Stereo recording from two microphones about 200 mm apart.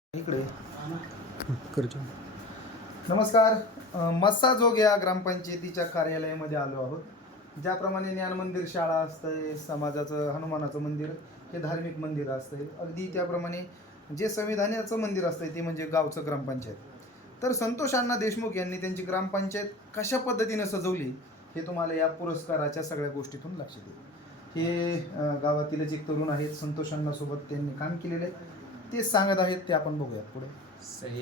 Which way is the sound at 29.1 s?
20° left (ahead or behind).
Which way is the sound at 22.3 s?
15° left (ahead or behind).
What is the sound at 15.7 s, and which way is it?
Speech, 15° left (ahead or behind).